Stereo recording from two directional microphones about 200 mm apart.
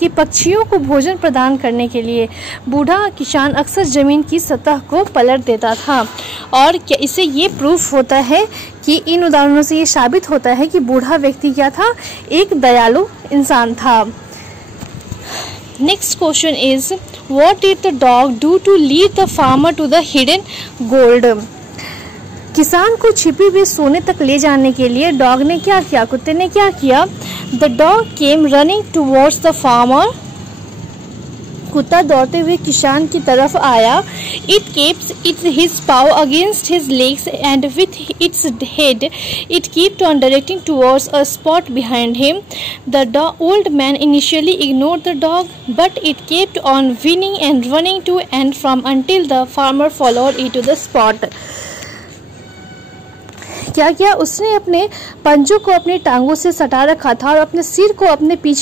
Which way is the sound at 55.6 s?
15° right (ahead or behind).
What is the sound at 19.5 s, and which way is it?
Speech, centre (ahead or behind).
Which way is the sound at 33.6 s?
Centre (ahead or behind).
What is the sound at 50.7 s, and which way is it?
A woman's voice, 25° right (ahead or behind).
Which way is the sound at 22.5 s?
10° right (ahead or behind).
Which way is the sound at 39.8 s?
Centre (ahead or behind).